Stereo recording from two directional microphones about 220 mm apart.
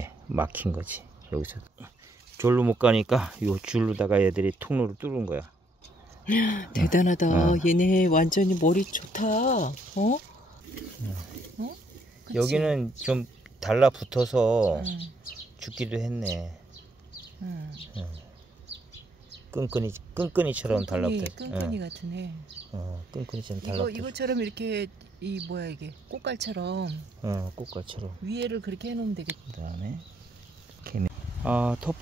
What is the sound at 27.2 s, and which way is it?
Speech, 15° right (ahead or behind).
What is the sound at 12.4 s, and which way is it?
Speech, 5° right (ahead or behind).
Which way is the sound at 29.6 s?
40° right (ahead or behind).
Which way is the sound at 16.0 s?
Centre (ahead or behind).